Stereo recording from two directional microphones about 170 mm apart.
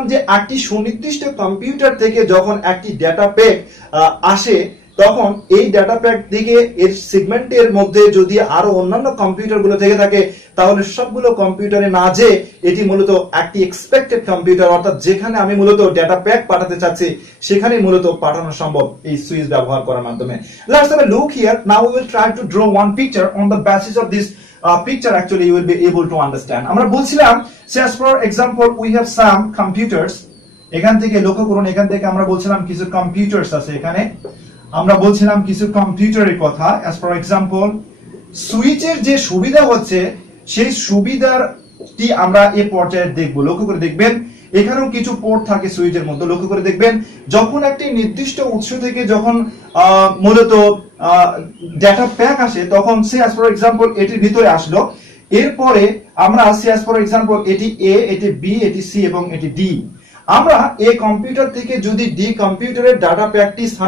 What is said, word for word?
যে একটি সুনির্দিষ্ট কম্পিউটার থেকে যখন একটি ডেটা প্যাক আসে তখন এই ডেটা প্যাক দিকে এর সেগমেন্টের মধ্যে যদি আরো অন্যান্য কম্পিউটারগুলো থেকে থাকে তাহলে সবগুলো কম্পিউটারে না যে এটি মূলত একটি এক্সপেক্টেড কম্পিউটার অর্থাৎ যেখানে আমি মূলত ডেটা প্যাক পাঠাতে চাচ্ছি সেখানে মূলত পাঠানো সম্ভব এই সুইচ ব্যবহার করার মাধ্যমে। Let's have a look here. Now we will try to draw one picture on the basis of this uh, picture. Actually you will be able to understand. আমরা বলছিলাম just for example we have some computers. এখান থেকে লক্ষ্য করুন এখান থেকে আমরা বলছিলাম কিছু কম্পিউটারস আছে এখানে আমরা বলছিলাম কিছু কম্পিউটারের কথা। as for example সুইচের যে সুবিধা হচ্ছে সেই সুবিধাটি আমরা এই পর্যায়ে দেখব। লক্ষ্য করে দেখবেন এখানেও কিছু পোর্ট থাকে সুইচের মধ্যে। লক্ষ্য করে দেখবেন যখন একটি নির্দিষ্ট উৎস থেকে যখন মূলত ডেটা প্যাক আসে তখন সে as for example এটির ভিতরে আসলো এরপরে আমরা সে as for example এটি এ এটি বি এটি সি এবং এটি ডি আমরা এই কম্পিউটার থেকে যদি ডি কম্পিউটারের ডাটা প্যাকটি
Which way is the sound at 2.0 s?
15° right (ahead or behind).